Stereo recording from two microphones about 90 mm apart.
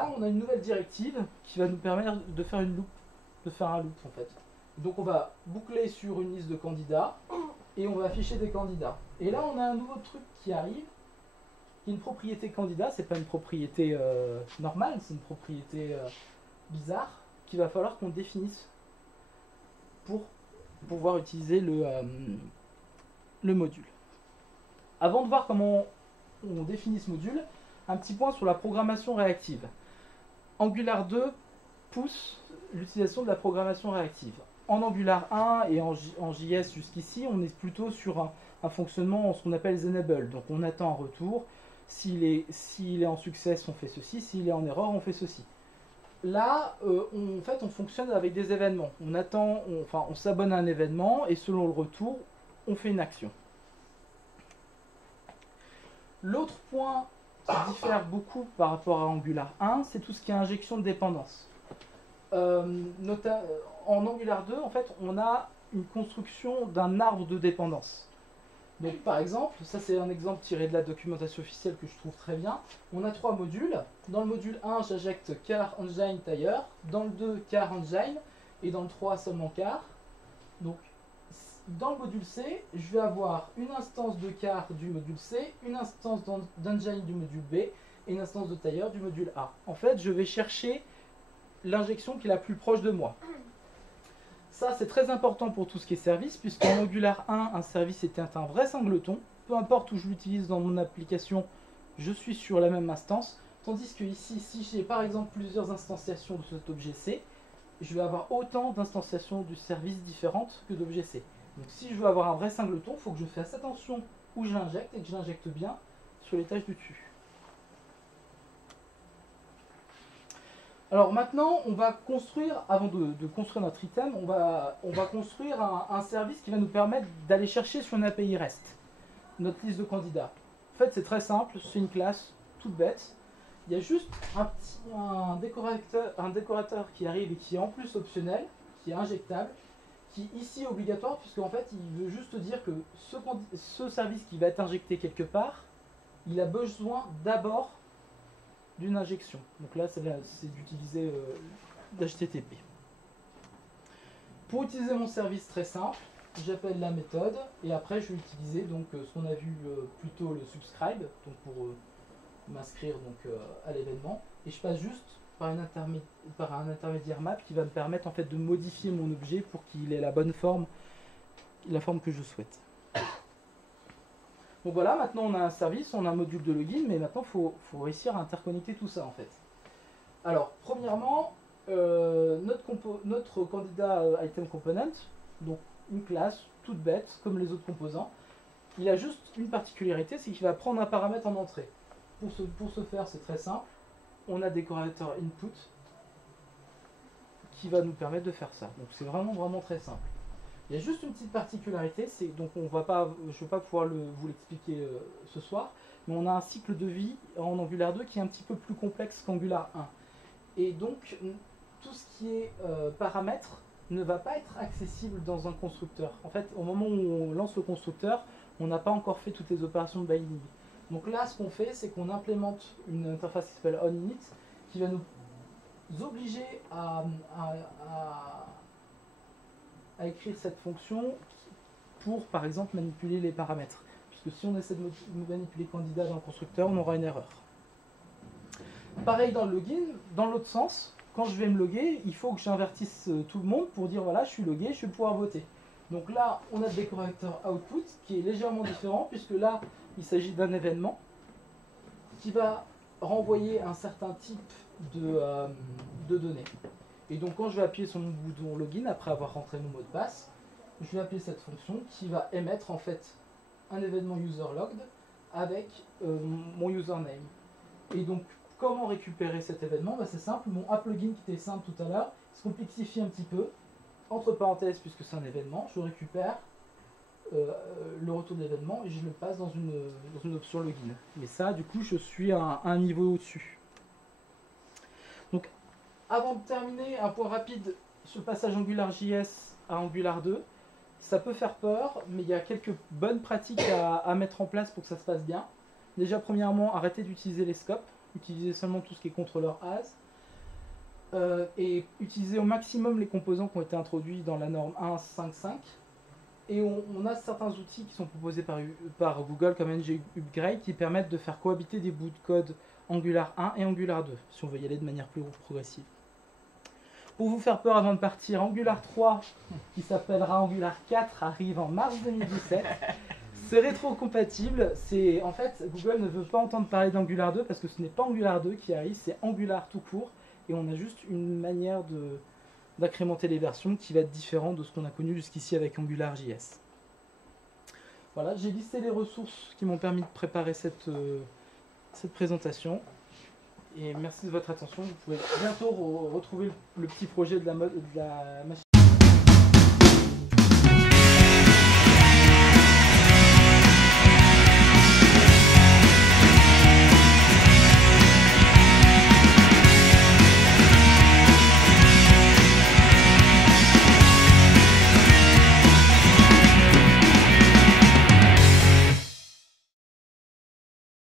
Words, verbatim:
On a une nouvelle directive qui va nous permettre de faire une loupe, de faire un loop en fait. Donc on va boucler sur une liste de candidats et on va afficher des candidats. Et là on a un nouveau truc qui arrive, qui est une propriété candidat, c'est pas une propriété euh, normale, c'est une propriété euh, bizarre qu'il va falloir qu'on définisse pour pouvoir utiliser le, euh, le module. Avant de voir comment on définit ce module, un petit point sur la programmation réactive. Angular deux pousse l'utilisation de la programmation réactive. En Angular un et en, J en J S jusqu'ici, on est plutôt sur un, un fonctionnement en ce qu'on appelle enable. Donc on attend un retour. S'il est, s'il est en success, on fait ceci. S'il est en erreur, on fait ceci. Là, euh, on, en fait, on fonctionne avec des événements. On attend, on, enfin, on s'abonne à un événement et selon le retour, on fait une action. L'autre point qui diffère beaucoup par rapport à Angular un, c'est tout ce qui est injection de dépendance. Euh, en Angular deux, en fait, on a une construction d'un arbre de dépendance. Donc, par exemple, ça c'est un exemple tiré de la documentation officielle que je trouve très bien. On a trois modules. Dans le module un, j'injecte car engine tire. Dans le deux, car engine. Et dans le trois, seulement car. Donc, dans le module C, je vais avoir une instance de car du module C, une instance d'engine du module B et une instance de tire du module A. En fait, je vais chercher l'injection qui est la plus proche de moi. Ça, c'est très important pour tout ce qui est service, puisqu'en Angular un, un service était un vrai singleton. Peu importe où je l'utilise dans mon application, je suis sur la même instance. Tandis que ici, si j'ai par exemple plusieurs instanciations de cet objet C, je vais avoir autant d'instanciations du service différentes que d'objets C. Donc si je veux avoir un vrai singleton, il faut que je fasse attention où je l'injecte et que je l'injecte bien sur les tâches du dessus. Alors maintenant, on va construire, avant de, de construire notre item, on va, on va construire un, un service qui va nous permettre d'aller chercher sur une A P I REST notre liste de candidats. En fait, c'est très simple, c'est une classe toute bête. Il y a juste un, petit, un, décorateur, un décorateur qui arrive et qui est en plus optionnel, qui est injectable, qui ici est obligatoire, puisqu'en fait, il veut juste dire que ce, ce service qui va être injecté quelque part, il a besoin d'abord d'une injection. Donc là, c'est d'utiliser euh, l'H T T P. Pour utiliser mon service très simple, j'appelle la méthode, et après, je vais utiliser donc, euh, ce qu'on a vu euh, plutôt le subscribe, donc pour euh, m'inscrire donc euh, à l'événement, et je passe juste par, une intermédi par un intermédiaire map qui va me permettre en fait de modifier mon objet pour qu'il ait la bonne forme, la forme que je souhaite. Donc voilà, maintenant on a un service, on a un module de login, mais maintenant il faut, faut réussir à interconnecter tout ça en fait. Alors, premièrement, euh, notre, notre candidat euh, item component, donc une classe toute bête comme les autres composants, il a juste une particularité, c'est qu'il va prendre un paramètre en entrée. Pour ce, pour ce faire, c'est très simple. On a décorateur input qui va nous permettre de faire ça. Donc c'est vraiment vraiment très simple. Il y a juste une petite particularité, c'est donc on va pas, je ne vais pas pouvoir le, vous l'expliquer euh, ce soir, mais on a un cycle de vie en Angular deux qui est un petit peu plus complexe qu'Angular un. Et donc tout ce qui est euh, paramètres ne va pas être accessible dans un constructeur. En fait, au moment où on lance le constructeur, on n'a pas encore fait toutes les opérations de binding. Donc là, ce qu'on fait, c'est qu'on implémente une interface qui s'appelle onInit, qui va nous obliger à, à, à, à écrire cette fonction pour, par exemple, manipuler les paramètres. Puisque si on essaie de manipuler candidat dans le constructeur, on aura une erreur. Pareil dans le login, dans l'autre sens, quand je vais me loguer, il faut que j'invertisse tout le monde pour dire voilà, je suis logué, je vais pouvoir voter. Donc là, on a le décorateur output qui est légèrement différent, puisque là, il s'agit d'un événement qui va renvoyer un certain type de, euh, de données. Et donc quand je vais appuyer sur mon bouton login, après avoir rentré mon mot de passe, je vais appuyer cette fonction qui va émettre en fait un événement userLogged avec euh, mon username. Et donc, comment récupérer cet événement? Bah, c'est simple, mon appLogin qui était simple tout à l'heure, se complexifie un petit peu. Entre parenthèses, puisque c'est un événement, je récupère euh, le retour de l'événement et je le passe dans une, dans une option login. Mais ça, du coup, je suis à un, un niveau au-dessus. Donc, avant de terminer, un point rapide sur le passage AngularJS à Angular deux. Ça peut faire peur, mais il y a quelques bonnes pratiques à, à mettre en place pour que ça se passe bien. Déjà, premièrement, arrêtez d'utiliser les scopes. Utilisez seulement tout ce qui est contrôleur as. Euh, et utiliser au maximum les composants qui ont été introduits dans la norme un point cinq point cinq. Et on, on a certains outils qui sont proposés par, par Google comme ngUpgrade qui permettent de faire cohabiter des bouts de code Angular un et Angular deux, si on veut y aller de manière plus progressive. Pour vous faire peur avant de partir, Angular trois, qui s'appellera Angular quatre, arrive en mars deux mille dix-sept. C'est rétro-compatible. En fait, Google ne veut pas entendre parler d'Angular deux parce que ce n'est pas Angular deux qui arrive, c'est Angular tout court. Et on a juste une manière d'incrémenter les versions qui va être différente de ce qu'on a connu jusqu'ici avec AngularJS. Voilà, j'ai listé les ressources qui m'ont permis de préparer cette, euh, cette présentation. Et merci de votre attention. Vous pouvez bientôt re retrouver le, le petit projet de la, de la machine.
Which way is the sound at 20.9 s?
15° left (ahead or behind).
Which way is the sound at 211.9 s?
15° left (ahead or behind).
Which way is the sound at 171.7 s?
10° left (ahead or behind).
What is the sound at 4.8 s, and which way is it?
Speech, 5° left (ahead or behind).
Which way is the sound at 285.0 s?
5° left (ahead or behind).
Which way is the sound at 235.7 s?
10° left (ahead or behind).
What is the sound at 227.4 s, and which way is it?
Speech, 20° left (ahead or behind).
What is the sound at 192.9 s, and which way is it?
Speech, 20° left (ahead or behind).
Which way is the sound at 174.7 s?
10° left (ahead or behind).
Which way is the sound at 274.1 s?
20° left (ahead or behind).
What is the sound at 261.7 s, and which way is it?
A woman's voice, 10° left (ahead or behind).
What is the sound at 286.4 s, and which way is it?
Speech, 10° left (ahead or behind).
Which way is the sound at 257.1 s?
15° left (ahead or behind).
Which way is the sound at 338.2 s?
10° left (ahead or behind).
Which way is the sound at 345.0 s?
35° left (ahead or behind).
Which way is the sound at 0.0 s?
10° left (ahead or behind).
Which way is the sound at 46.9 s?
5° left (ahead or behind).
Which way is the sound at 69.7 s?
10° left (ahead or behind).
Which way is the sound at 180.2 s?
10° left (ahead or behind).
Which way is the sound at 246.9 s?
25° left (ahead or behind).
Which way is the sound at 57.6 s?
25° left (ahead or behind).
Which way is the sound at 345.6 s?
10° left (ahead or behind).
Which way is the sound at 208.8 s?
20° left (ahead or behind).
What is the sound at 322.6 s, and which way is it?
Speech, 30° right (ahead or behind).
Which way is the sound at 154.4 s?
10° left (ahead or behind).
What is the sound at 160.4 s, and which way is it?
Speech, 20° left (ahead or behind).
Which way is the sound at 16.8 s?
20° left (ahead or behind).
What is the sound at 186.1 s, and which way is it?
Speech, 20° left (ahead or behind).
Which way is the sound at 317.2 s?
5° left (ahead or behind).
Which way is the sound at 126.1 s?
20° left (ahead or behind).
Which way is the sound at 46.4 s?
20° left (ahead or behind).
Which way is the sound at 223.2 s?
20° left (ahead or behind).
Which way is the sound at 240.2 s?
20° left (ahead or behind).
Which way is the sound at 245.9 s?
15° left (ahead or behind).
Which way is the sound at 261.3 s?
30° left (ahead or behind).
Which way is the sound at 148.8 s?
20° left (ahead or behind).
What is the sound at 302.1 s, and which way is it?
Speech, 15° left (ahead or behind).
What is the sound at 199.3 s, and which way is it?
Speech, 10° left (ahead or behind).